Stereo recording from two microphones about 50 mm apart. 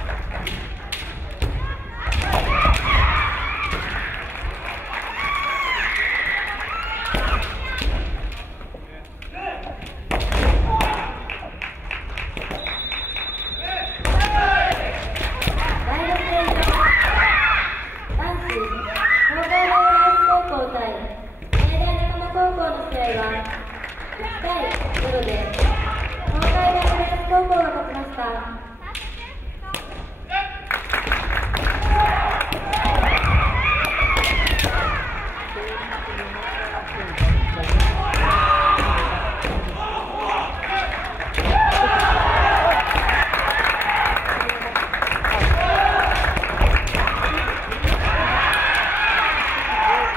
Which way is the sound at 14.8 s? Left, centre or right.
Right.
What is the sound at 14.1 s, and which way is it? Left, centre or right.
Basketball bounce, right.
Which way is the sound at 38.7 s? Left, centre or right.
Centre.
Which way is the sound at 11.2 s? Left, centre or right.
Centre.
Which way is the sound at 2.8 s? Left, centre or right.
Left.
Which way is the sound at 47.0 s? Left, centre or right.
Left.